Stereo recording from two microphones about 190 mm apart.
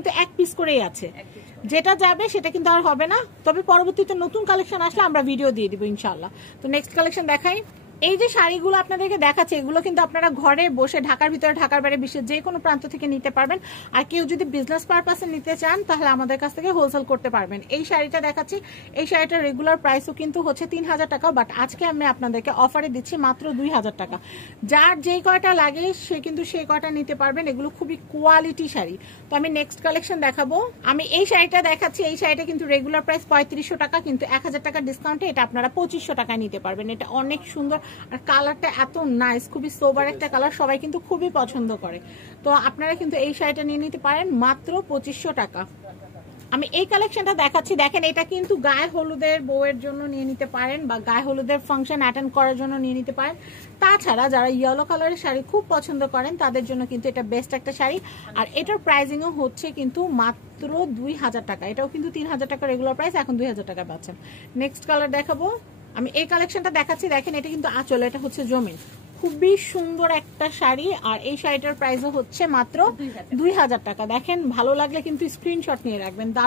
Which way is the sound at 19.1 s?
50° left (ahead or behind).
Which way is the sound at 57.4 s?
45° left (ahead or behind).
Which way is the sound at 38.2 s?
50° left (ahead or behind).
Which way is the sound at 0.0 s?
40° left (ahead or behind).